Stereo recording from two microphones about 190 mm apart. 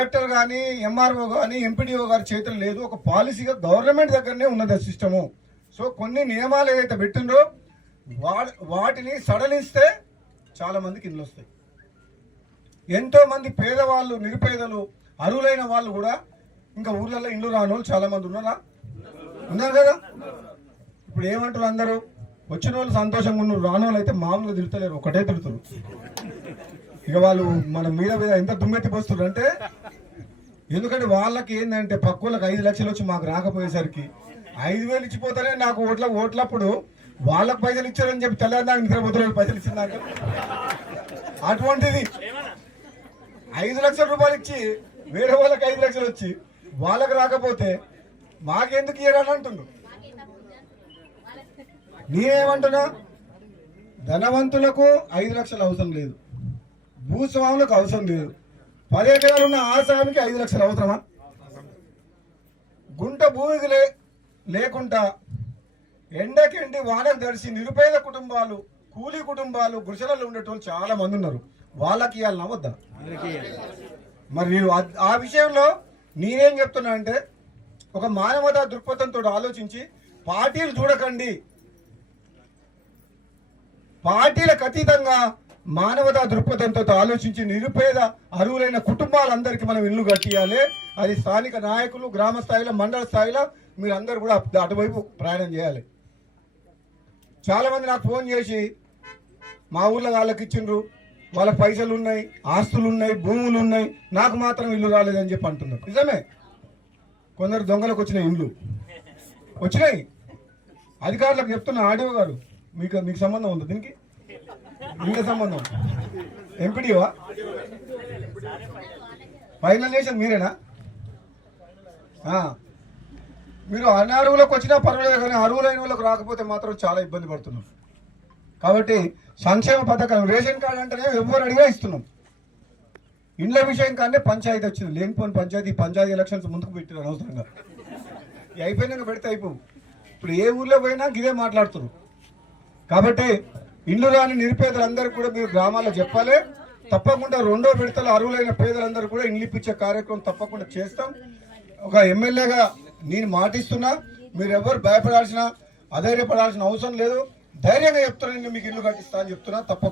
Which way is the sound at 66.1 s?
30° right (ahead or behind).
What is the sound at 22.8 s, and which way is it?
A man's voice, 35° right (ahead or behind).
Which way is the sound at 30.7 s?
35° right (ahead or behind).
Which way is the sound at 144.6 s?
35° right (ahead or behind).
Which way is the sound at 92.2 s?
35° right (ahead or behind).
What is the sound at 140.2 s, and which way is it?
A man's voice, centre (ahead or behind).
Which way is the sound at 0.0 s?
30° right (ahead or behind).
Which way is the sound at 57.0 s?
60° left (ahead or behind).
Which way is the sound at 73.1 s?
40° left (ahead or behind).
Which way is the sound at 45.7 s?
35° right (ahead or behind).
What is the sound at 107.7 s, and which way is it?
A man's voice, 5° right (ahead or behind).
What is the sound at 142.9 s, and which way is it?
A man's voice, 35° right (ahead or behind).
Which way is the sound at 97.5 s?
35° right (ahead or behind).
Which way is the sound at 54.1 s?
35° left (ahead or behind).